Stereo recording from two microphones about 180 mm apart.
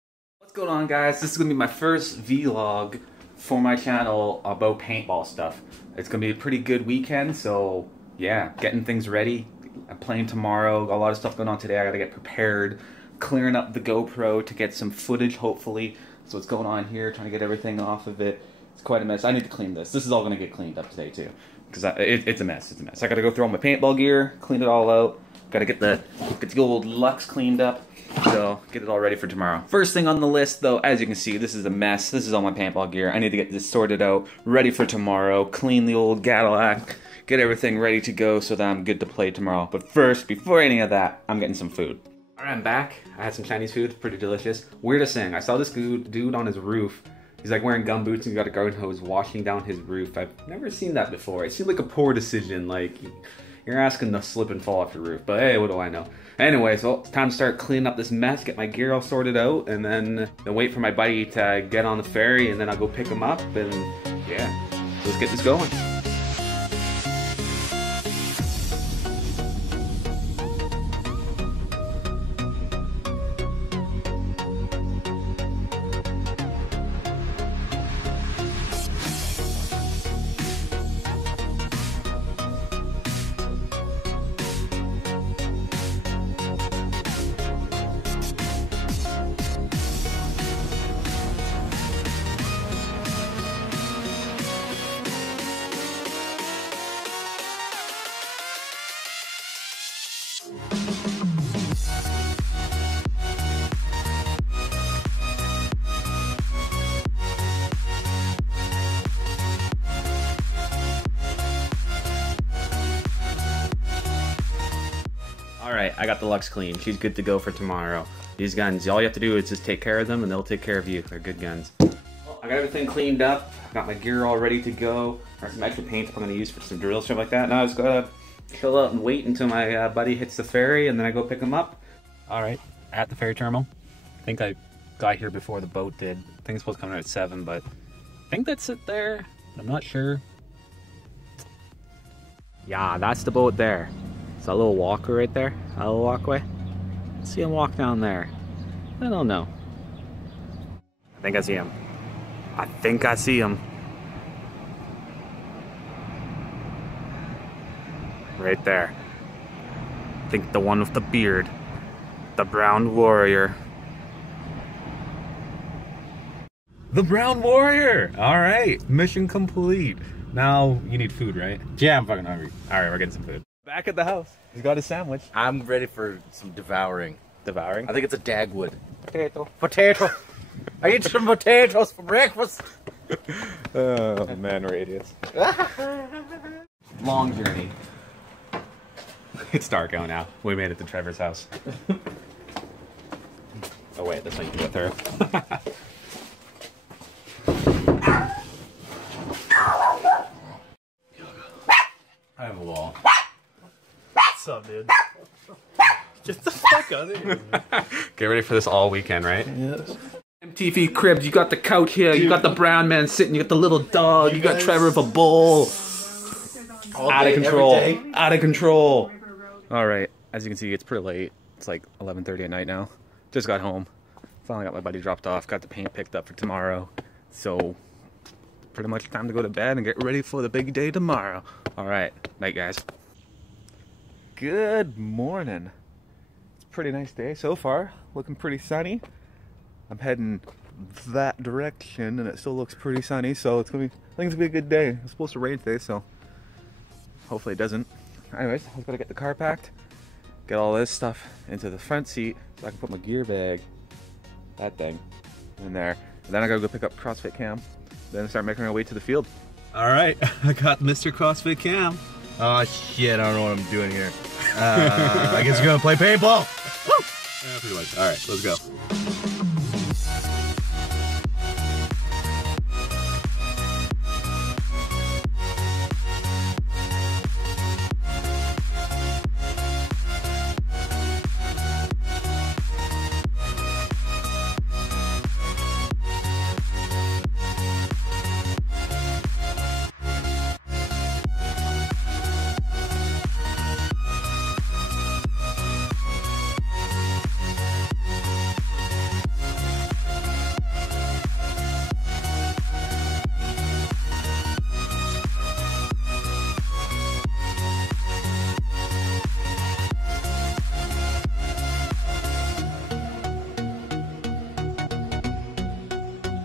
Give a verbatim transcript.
What's going on, guys? This is going to be my first vlog for my channel about paintball stuff. It's going to be a pretty good weekend, so yeah, getting things ready. I'm playing tomorrow, got a lot of stuff going on today. I got to get prepared, clearing up the GoPro to get some footage, hopefully. So what's going on here, trying to get everything off of it. It's quite a mess. I need to clean this. This is all going to get cleaned up today, too. Because it, it's a mess, it's a mess. I got to go through all my paintball gear, clean it all out. Got to get the, get the old Lux cleaned up. So, get it all ready for tomorrow. First thing on the list, though, as you can see, this is a mess. This is all my paintball gear. I need to get this sorted out, ready for tomorrow, clean the old Cadillac, get everything ready to go so that I'm good to play tomorrow. But first, before any of that, I'm getting some food. Alright, I'm back. I had some Chinese food, pretty delicious. Weirdest thing, I saw this dude on his roof. He's like wearing gum boots and got a garden hose washing down his roof. I've never seen that before. It seemed like a poor decision, like... You're asking to slip and fall off your roof, but hey, what do I know? Anyway, so it's time to start cleaning up this mess, get my gear all sorted out, and then, then wait for my buddy to get on the ferry, and then I'll go pick him up, and yeah, let's get this going. Alright, I got the Lux clean. She's good to go for tomorrow. These guns, all you have to do is just take care of them and they'll take care of you. They're good guns. Well, I got everything cleaned up. I got my gear all ready to go. I got some extra paint I'm going to use for some drills, stuff like that. Now I just gotta chill out and wait until my uh, buddy hits the ferry and then I go pick him up. Alright, at the ferry terminal. I think I got here before the boat did. I think it's supposed to come out at seven, but I think that's it there. I'm not sure. Yeah, that's the boat there. It's a little walker right there, a little walkway. See him walk down there. I don't know. I think I see him. I think I see him. Right there. I think the one with the beard. The brown warrior. The Brown Warrior. All right, mission complete. Now you need food, right? Yeah, I'm fucking hungry. All right, we're getting some food. Back at the house. He's got his sandwich. I'm ready for some devouring. Devouring? I think it's a Dagwood. Potato. Potato. I eat some potatoes for breakfast. Oh man, we're idiots. Long journey. It's dark out now. We made it to Trevor's house. Oh wait, this way you can go through. I have a wall. What's up, dude? Get the fuck out of here. Get ready for this all weekend, right? Yes. M T V Cribs, you got the couch here, dude, you got the brown man sitting, you got the little dog, you, you got Trevor with a bowl. All out day, of control. Out of control. Alright, as you can see, it's pretty late. It's like eleven thirty at night now. Just got home. Finally got my buddy dropped off, got the paint picked up for tomorrow. So, pretty much time to go to bed and get ready for the big day tomorrow. Alright, night guys. Good morning. It's a pretty nice day so far. Looking pretty sunny. I'm heading that direction and it still looks pretty sunny, so it's gonna be, I think it's gonna be a good day. It's supposed to rain today, so hopefully it doesn't. Anyways, I was gonna get the car packed, get all this stuff into the front seat so I can put my gear bag, that thing, in there. And then I gotta go pick up CrossFit Cam, then start making our way to the field. Alright, I got Mister CrossFit Cam. Oh shit, I don't know what I'm doing here. Uh, I guess we're gonna play paintball! Woo! Yeah, pretty much. Alright, let's go.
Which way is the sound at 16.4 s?
20° right (ahead or behind).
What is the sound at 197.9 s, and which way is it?
Cat, 15° left (ahead or behind).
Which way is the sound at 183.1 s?
Centre (ahead or behind).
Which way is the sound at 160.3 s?
Centre (ahead or behind).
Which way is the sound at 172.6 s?
15° left (ahead or behind).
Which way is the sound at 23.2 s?
10° right (ahead or behind).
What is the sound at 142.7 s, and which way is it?
Speech, centre (ahead or behind).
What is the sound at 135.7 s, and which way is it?
Speech, 15° left (ahead or behind).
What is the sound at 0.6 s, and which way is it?
Speech, 5° left (ahead or behind).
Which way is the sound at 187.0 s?
Centre (ahead or behind).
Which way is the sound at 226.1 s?
5° left (ahead or behind).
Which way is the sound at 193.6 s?
5° right (ahead or behind).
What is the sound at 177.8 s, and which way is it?
Speech, 10° left (ahead or behind).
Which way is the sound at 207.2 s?
5° left (ahead or behind).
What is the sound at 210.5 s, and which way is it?
Speech, 10° left (ahead or behind).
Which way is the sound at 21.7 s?
5° left (ahead or behind).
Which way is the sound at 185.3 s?
20° left (ahead or behind).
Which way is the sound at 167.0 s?
10° left (ahead or behind).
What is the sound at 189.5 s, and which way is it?
Speech, centre (ahead or behind).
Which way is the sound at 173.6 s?
5° right (ahead or behind).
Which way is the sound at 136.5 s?
5° left (ahead or behind).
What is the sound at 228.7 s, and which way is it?
Speech, 10° left (ahead or behind).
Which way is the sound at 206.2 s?
Centre (ahead or behind).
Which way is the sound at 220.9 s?
Centre (ahead or behind).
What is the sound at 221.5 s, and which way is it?
Speech, 20° left (ahead or behind).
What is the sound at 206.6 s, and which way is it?
Speech, 20° right (ahead or behind).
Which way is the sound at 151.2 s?
5° left (ahead or behind).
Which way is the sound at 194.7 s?
5° left (ahead or behind).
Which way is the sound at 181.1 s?
5° left (ahead or behind).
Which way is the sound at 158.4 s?
5° left (ahead or behind).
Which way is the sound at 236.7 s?
Centre (ahead or behind).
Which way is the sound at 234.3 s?
5° right (ahead or behind).